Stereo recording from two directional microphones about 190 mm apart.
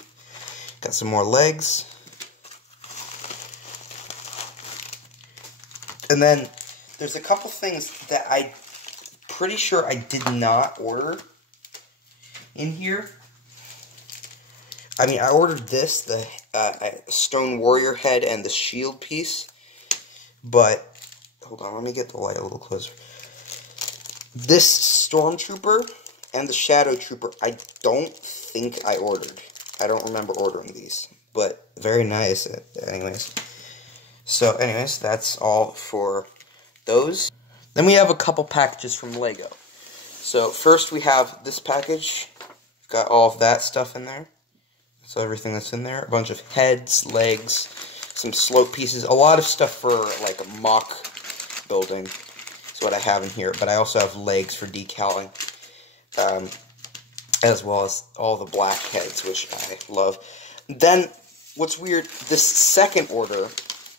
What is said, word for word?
Got some more legs. And then there's a couple things that I'm pretty sure I did not order in here. I mean, I ordered this, the uh, Stone Warrior head and the shield piece. But, hold on, let me get the light a little closer. This Stormtrooper and the Shadow Trooper, I don't think I ordered. I don't remember ordering these. But, very nice, anyways. So, anyways, that's all for those. Then we have a couple packages from Lego. So, first we have this package. Got all of that stuff in there. So, everything that's in there. A bunch of heads, legs, some slope pieces. A lot of stuff for, like, a mock building. That's what I have in here. But I also have legs for decaling. Um, as well as all the black heads, which I love. Then, what's weird, this second order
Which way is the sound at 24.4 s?
40° left (ahead or behind).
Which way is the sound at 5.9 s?
50° left (ahead or behind).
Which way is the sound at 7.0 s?
40° left (ahead or behind).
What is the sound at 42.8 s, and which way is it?
Speech, 30° left (ahead or behind).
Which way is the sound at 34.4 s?
20° left (ahead or behind).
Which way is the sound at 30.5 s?
40° left (ahead or behind).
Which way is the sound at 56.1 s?
40° left (ahead or behind).